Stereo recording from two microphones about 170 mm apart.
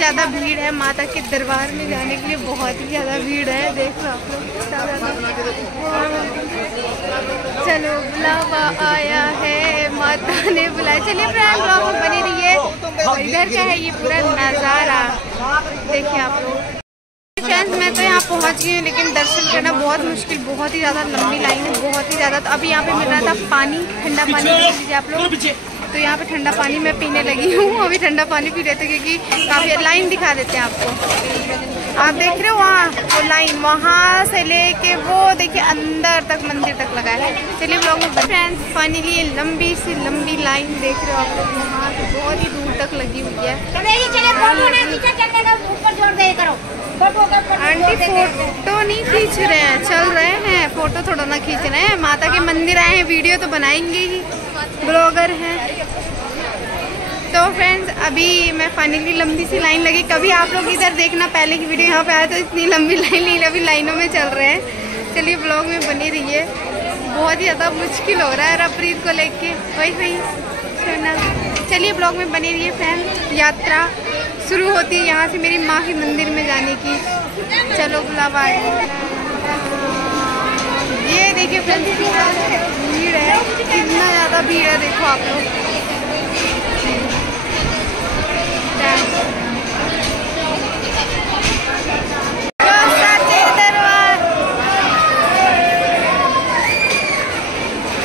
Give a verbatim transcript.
ज़्यादा भीड़ है माता के दरबार में जाने के लिए, बहुत ही ज़्यादा भीड़ है। देख लो आप लोग, चलो बुलावा आया है, माता ने बुलाया। चलिए फ्रेंड ब्लॉग में बने रहिए। और इधर क्या है ये पूरा नज़ारा देखिए आप लोग। फ्रेंड्स मैं तो यहाँ पहुँच गई हूँ, लेकिन दर्शन करना बहुत मुश्किल, बहुत ही ज़्यादा लंबी लाइन है, बहुत ही ज़्यादा। तो अभी यहाँ पे मिल रहा था पानी, ठंडा पानी देख लीजिए आप लोग। तो यहाँ पे ठंडा पानी मैं पीने लगी हूँ, अभी ठंडा पानी पी रहे थे क्योंकि काफ़ी लाइन दिखा देते हैं आपको। आप देख रहे हो वहाँ वो लाइन, वहाँ से लेके वो देखिए अंदर तक मंदिर तक लगा है। चलिए ब्लॉग में फ्रेंड्स फाइनली ये लंबी से लंबी लाइन देख रहे हो आप लोग, वहाँ से बहुत ही दूर तक लगी हुई है। आंटी फोटो नहीं खींच रहे हैं, चल रहे हैं, फोटो थोड़ा ना खींच रहे हैं। माता के मंदिर आए हैं, वीडियो तो बनाएंगे ही, ब्लॉगर हैं। तो फ्रेंड्स अभी मैं फाइनली लंबी सी लाइन लगी। कभी आप लोग इधर देखना, पहले की वीडियो यहाँ पे आया तो इतनी लंबी लाइन नहीं, अभी लाइनों में चल रहे हैं। चलिए ब्लॉग में बने रहिए। बहुत ही ज़्यादा मुश्किल हो रहा है रफरीद को लेके, वही वही सुना। चलिए ब्लॉग में बने रहिए फ्रेंड्स। यात्रा शुरू होती है यहाँ से मेरी माँ के मंदिर में जाने की। चलो बुलावा ये देखिए फ्रेंड्स, भीड़ है, कितना ज़्यादा भीड़ है देखो आप लोग।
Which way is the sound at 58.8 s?
Centre (ahead or behind).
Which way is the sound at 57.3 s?
Centre (ahead or behind).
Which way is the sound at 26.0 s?
5° right (ahead or behind).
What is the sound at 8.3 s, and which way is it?
Speech, 5° right (ahead or behind).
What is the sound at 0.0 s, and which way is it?
Speech, 5° right (ahead or behind).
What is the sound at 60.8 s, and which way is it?
A woman's voice, 20° left (ahead or behind).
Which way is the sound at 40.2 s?
Centre (ahead or behind).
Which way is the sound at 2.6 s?
10° right (ahead or behind).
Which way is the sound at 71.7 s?
Centre (ahead or behind).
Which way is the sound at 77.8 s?
5° right (ahead or behind).